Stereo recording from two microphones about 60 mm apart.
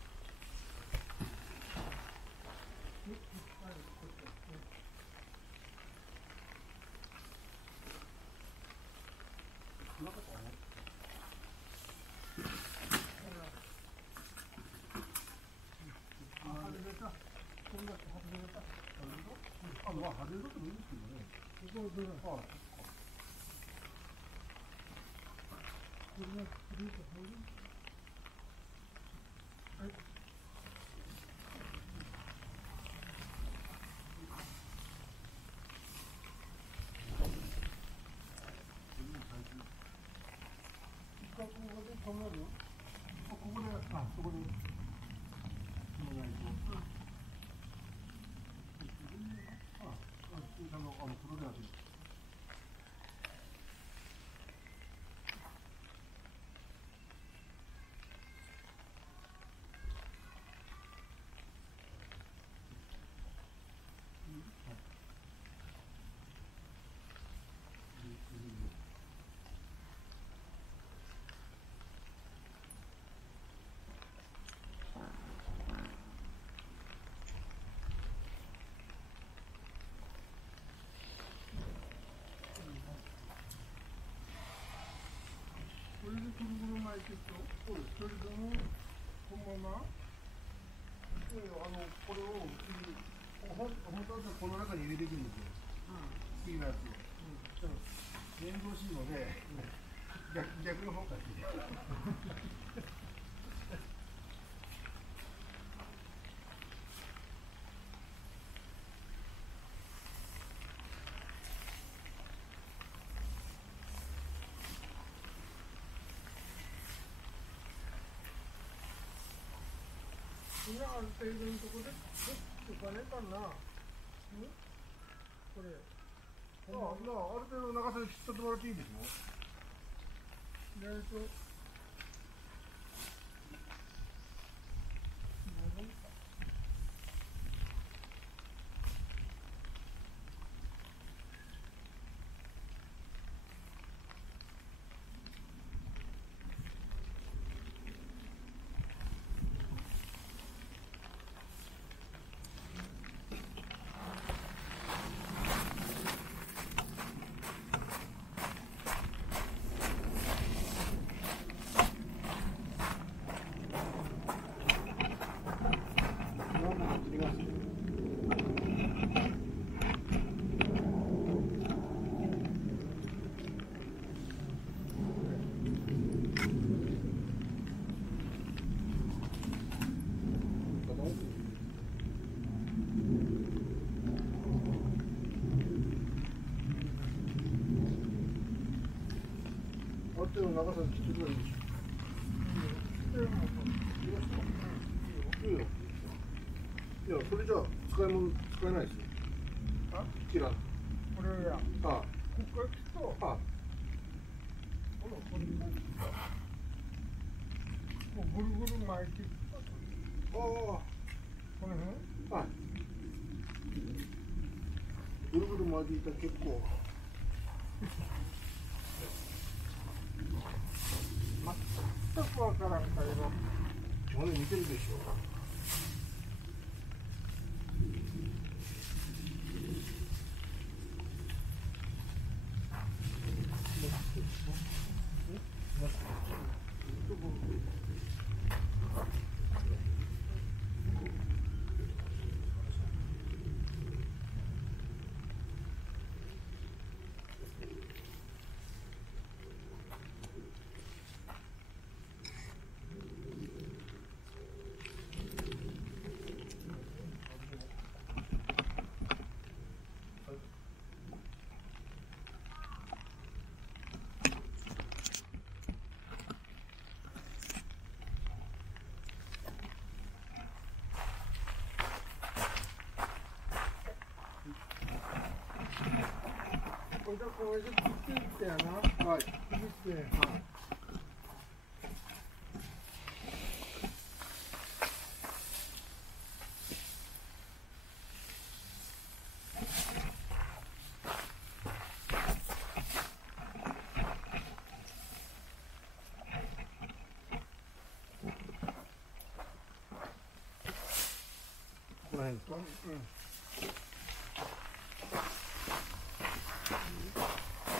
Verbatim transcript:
そうです。それでもこのまま、えー、あのこれを本当はこの中に入れていくんですよ。好きなやつを。面倒しいので、逆逆の方からして。ある程度のところで、ちょっとかねかな。これ。ああ、ある程度長さで切っちゃってもらっていいですよ。やると。 나가서 찍어야지.いや、それじゃ使い物使えないですよ。あ？キラ。これや。あ。ここから来と。あ。このこれ。こうぐるぐる巻いて。ああ。この辺？はい。ぐるぐる巻いていたら結構。全くわからんかけど去年見てるでしょうか。これこれで切っていったやな。はい。切って。はい。この辺ですか？うん。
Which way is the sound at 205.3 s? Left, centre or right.
Left.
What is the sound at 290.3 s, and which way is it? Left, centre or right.
Walk, centre.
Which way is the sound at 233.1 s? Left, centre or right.
Centre.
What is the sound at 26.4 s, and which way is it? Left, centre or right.
Speech, left.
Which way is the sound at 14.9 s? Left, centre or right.
Right.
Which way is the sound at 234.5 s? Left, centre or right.
Centre.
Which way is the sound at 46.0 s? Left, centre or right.
Centre.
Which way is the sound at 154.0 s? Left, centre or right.
Centre.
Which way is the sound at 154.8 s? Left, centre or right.
Centre.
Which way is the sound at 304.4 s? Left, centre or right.
Centre.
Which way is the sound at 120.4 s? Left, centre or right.
Centre.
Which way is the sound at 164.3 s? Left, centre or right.
Centre.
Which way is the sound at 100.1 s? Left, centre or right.
Centre.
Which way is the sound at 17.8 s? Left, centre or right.
Left.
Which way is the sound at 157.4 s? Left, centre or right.
Centre.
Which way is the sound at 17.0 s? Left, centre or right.
Centre.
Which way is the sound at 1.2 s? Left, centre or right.
Centre.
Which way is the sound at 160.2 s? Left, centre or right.
Centre.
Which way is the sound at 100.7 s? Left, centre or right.
Centre.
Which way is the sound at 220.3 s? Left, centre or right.
Centre.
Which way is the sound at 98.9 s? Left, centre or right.
Centre.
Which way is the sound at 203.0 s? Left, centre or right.
Left.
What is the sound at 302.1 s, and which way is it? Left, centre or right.
Speech, centre.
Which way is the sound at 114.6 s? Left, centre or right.
Centre.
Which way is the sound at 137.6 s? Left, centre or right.
Left.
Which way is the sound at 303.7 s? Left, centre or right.
Centre.